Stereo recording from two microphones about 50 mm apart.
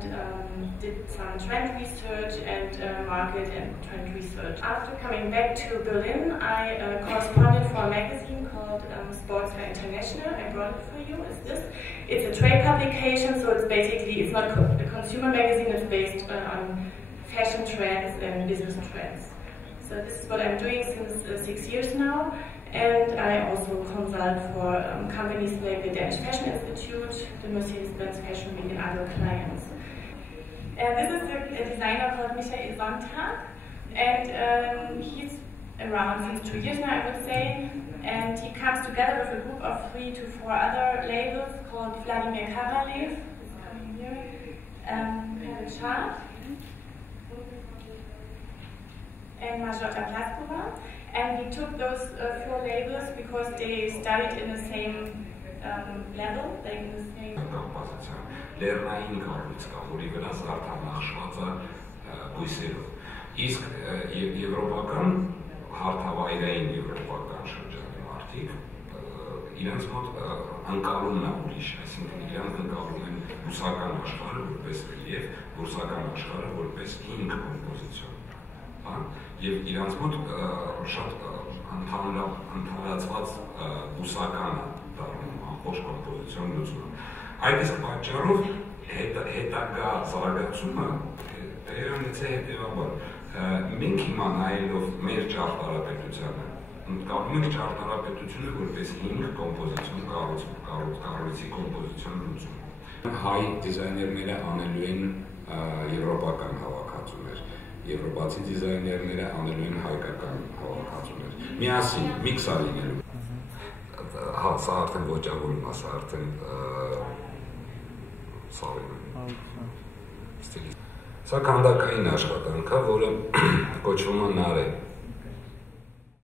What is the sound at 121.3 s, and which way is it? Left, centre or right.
A man's voice, right.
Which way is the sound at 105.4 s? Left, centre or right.
Left.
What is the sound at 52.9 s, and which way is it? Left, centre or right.
A woman's voice, left.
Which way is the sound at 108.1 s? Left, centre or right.
Left.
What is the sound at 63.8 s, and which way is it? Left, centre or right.
A man's voice, right.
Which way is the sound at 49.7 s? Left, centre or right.
Left.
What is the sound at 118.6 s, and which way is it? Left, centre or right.
A man's voice, right.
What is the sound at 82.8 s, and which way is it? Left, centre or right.
A man's voice, right.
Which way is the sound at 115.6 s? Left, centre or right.
Right.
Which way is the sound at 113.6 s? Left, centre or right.
Right.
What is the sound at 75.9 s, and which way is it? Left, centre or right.
A man's voice, centre.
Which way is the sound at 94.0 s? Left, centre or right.
Right.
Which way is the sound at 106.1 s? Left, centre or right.
Left.